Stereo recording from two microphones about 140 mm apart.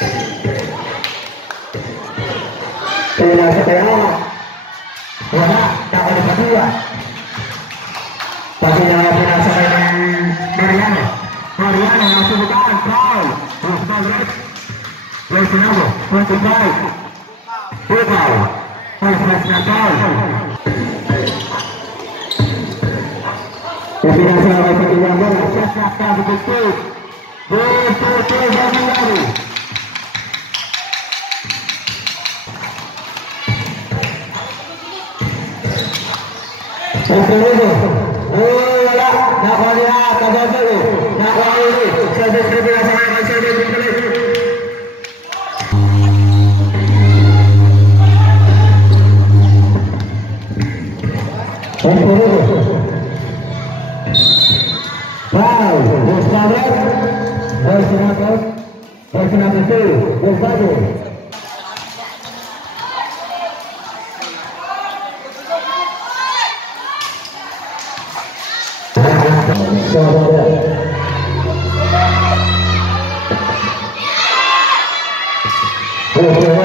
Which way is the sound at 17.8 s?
50° left (ahead or behind).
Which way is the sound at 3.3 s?
50° left (ahead or behind).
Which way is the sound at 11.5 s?
55° left (ahead or behind).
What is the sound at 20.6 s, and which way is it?
Music, 30° left (ahead or behind).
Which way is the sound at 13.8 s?
45° left (ahead or behind).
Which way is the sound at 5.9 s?
45° left (ahead or behind).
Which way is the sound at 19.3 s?
55° left (ahead or behind).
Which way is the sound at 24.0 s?
55° left (ahead or behind).